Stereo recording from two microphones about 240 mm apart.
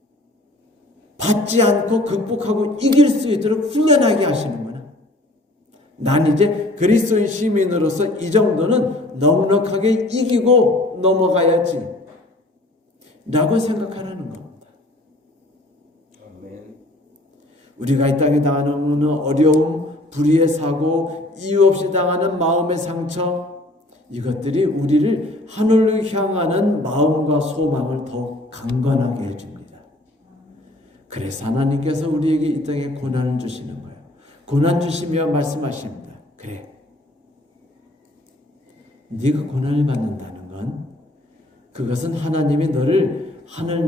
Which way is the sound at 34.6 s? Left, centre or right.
Right.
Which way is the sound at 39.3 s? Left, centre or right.
Right.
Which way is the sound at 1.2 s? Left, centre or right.
Right.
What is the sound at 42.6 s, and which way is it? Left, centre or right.
A man's voice, right.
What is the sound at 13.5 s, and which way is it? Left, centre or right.
Speech, right.